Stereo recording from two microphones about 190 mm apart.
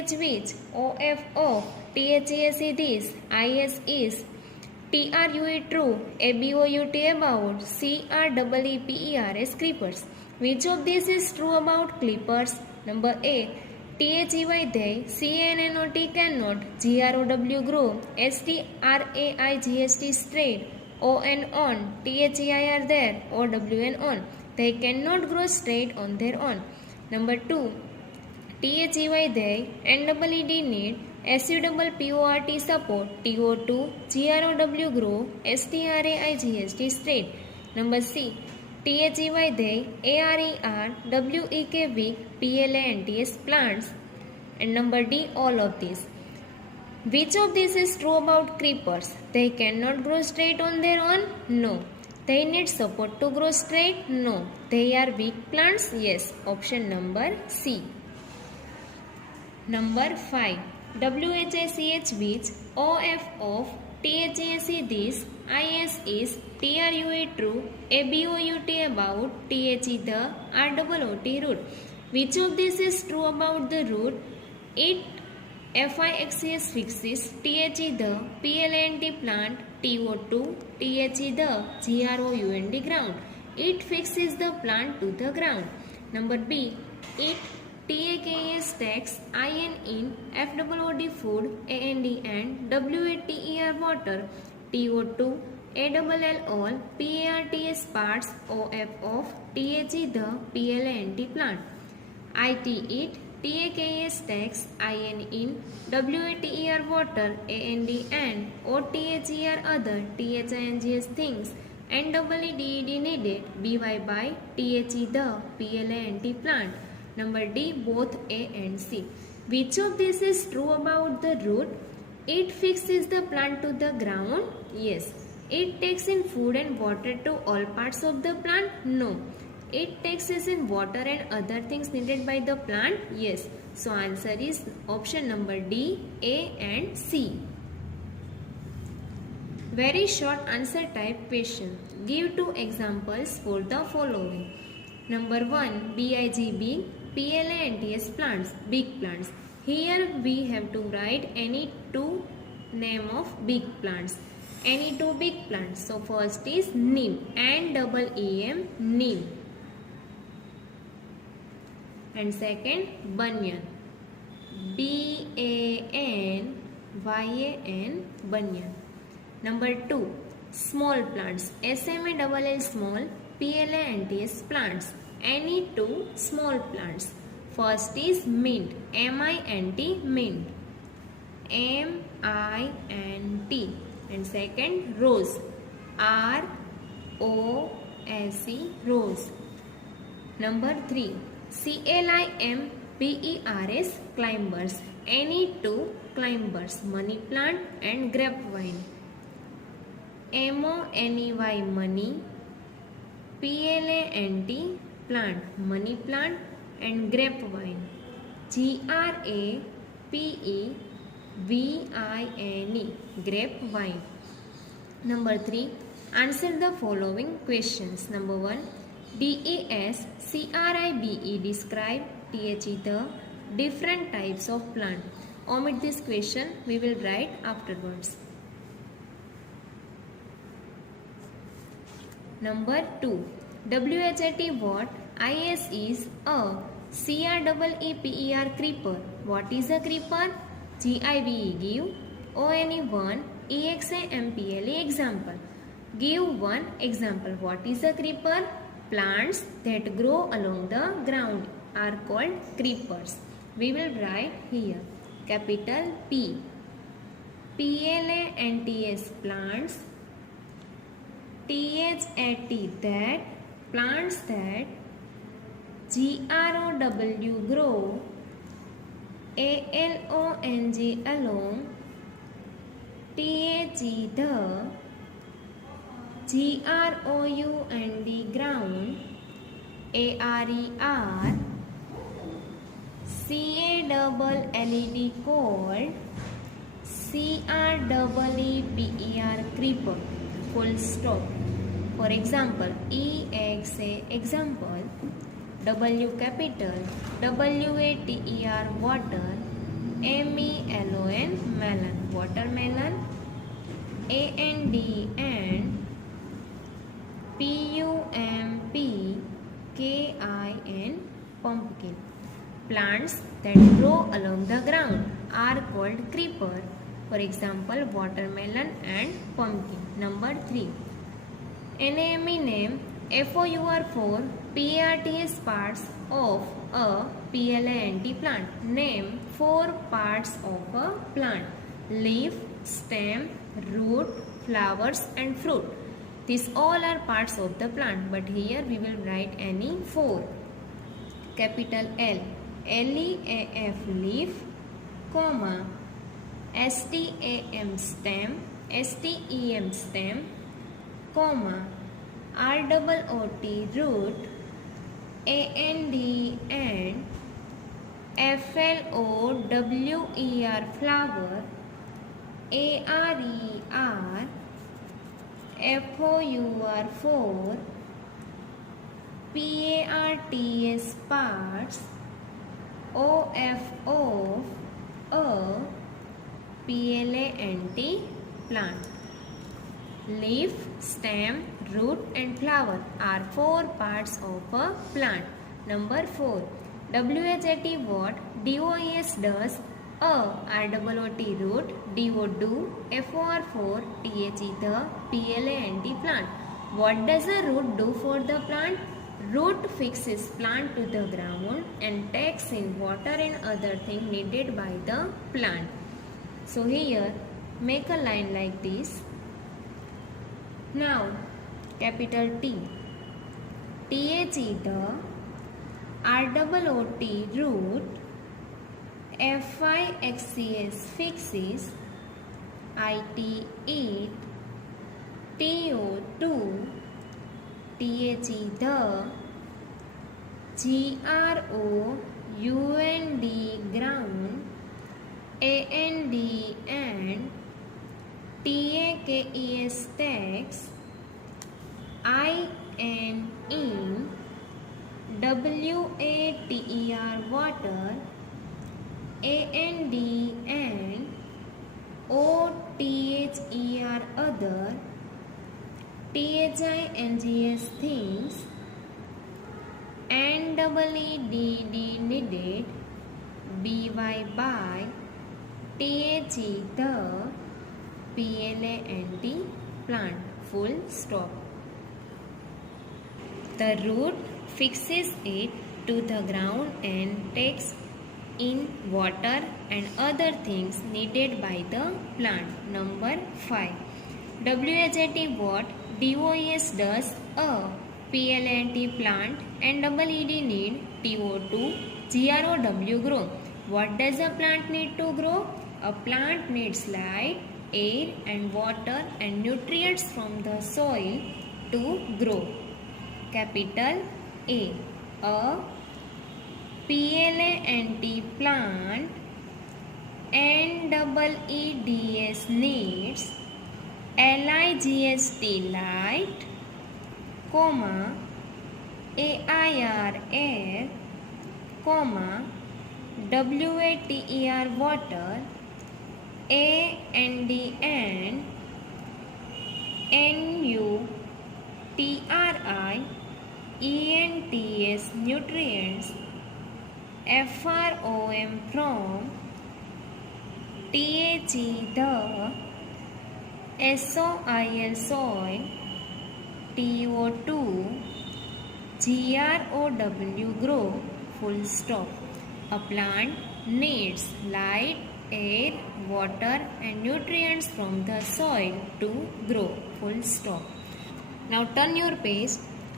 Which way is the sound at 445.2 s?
60° left (ahead or behind).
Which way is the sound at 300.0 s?
60° left (ahead or behind).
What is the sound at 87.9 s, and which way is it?
A woman's voice, 55° left (ahead or behind).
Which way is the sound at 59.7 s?
55° left (ahead or behind).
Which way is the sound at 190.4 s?
55° left (ahead or behind).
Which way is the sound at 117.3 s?
55° left (ahead or behind).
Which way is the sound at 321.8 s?
55° left (ahead or behind).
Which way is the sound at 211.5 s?
60° left (ahead or behind).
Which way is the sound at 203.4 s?
55° left (ahead or behind).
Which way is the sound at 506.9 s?
55° left (ahead or behind).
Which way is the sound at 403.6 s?
55° left (ahead or behind).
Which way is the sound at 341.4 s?
60° left (ahead or behind).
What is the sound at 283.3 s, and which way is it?
A woman's voice, 60° left (ahead or behind).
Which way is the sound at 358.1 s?
60° left (ahead or behind).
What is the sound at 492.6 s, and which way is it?
A woman's voice, 55° left (ahead or behind).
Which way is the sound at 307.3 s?
60° left (ahead or behind).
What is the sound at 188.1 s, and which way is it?
A woman's voice, 55° left (ahead or behind).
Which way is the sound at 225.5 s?
55° left (ahead or behind).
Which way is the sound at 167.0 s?
60° left (ahead or behind).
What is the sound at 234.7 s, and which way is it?
A woman's voice, 55° left (ahead or behind).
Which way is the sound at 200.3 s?
60° left (ahead or behind).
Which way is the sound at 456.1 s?
60° left (ahead or behind).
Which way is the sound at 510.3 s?
60° left (ahead or behind).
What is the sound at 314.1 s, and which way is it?
A woman's voice, 60° left (ahead or behind).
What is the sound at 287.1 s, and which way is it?
A woman's voice, 60° left (ahead or behind).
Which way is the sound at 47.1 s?
50° left (ahead or behind).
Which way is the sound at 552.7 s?
50° left (ahead or behind).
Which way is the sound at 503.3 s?
55° left (ahead or behind).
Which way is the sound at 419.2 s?
60° left (ahead or behind).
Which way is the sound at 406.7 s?
55° left (ahead or behind).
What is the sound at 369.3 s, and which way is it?
A woman's voice, 60° left (ahead or behind).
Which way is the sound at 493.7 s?
55° left (ahead or behind).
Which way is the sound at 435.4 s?
55° left (ahead or behind).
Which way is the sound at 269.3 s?
60° left (ahead or behind).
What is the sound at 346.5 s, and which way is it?
A woman's voice, 55° left (ahead or behind).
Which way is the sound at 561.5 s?
45° left (ahead or behind).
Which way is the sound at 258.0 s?
60° left (ahead or behind).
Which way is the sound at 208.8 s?
60° left (ahead or behind).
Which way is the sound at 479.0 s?
55° left (ahead or behind).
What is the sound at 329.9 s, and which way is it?
A woman's voice, 60° left (ahead or behind).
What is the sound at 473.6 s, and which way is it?
A woman's voice, 50° left (ahead or behind).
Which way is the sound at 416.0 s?
60° left (ahead or behind).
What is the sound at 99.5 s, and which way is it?
A woman's voice, 55° left (ahead or behind).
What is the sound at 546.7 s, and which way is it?
A woman's voice, 60° left (ahead or behind).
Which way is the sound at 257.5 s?
60° left (ahead or behind).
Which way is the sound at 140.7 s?
55° left (ahead or behind).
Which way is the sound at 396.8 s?
55° left (ahead or behind).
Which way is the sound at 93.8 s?
60° left (ahead or behind).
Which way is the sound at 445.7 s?
60° left (ahead or behind).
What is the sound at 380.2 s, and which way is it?
A woman's voice, 55° left (ahead or behind).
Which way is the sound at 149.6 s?
55° left (ahead or behind).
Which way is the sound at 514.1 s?
55° left (ahead or behind).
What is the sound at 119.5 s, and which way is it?
A woman's voice, 55° left (ahead or behind).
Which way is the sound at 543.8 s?
55° left (ahead or behind).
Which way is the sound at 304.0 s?
60° left (ahead or behind).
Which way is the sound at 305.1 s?
60° left (ahead or behind).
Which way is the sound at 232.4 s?
55° left (ahead or behind).